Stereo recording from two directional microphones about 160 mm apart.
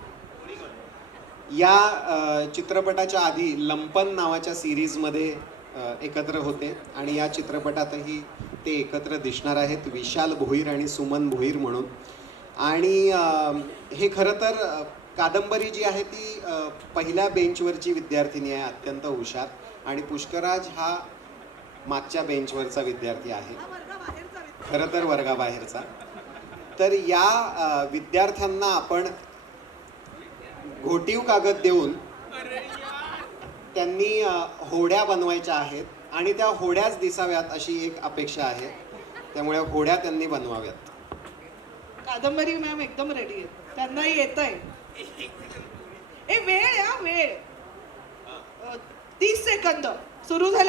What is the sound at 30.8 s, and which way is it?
A man's voice, 20° right (ahead or behind).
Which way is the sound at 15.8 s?
20° right (ahead or behind).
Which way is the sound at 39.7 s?
20° right (ahead or behind).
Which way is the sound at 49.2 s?
20° right (ahead or behind).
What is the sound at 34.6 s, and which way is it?
A man's voice, 20° right (ahead or behind).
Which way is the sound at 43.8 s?
20° right (ahead or behind).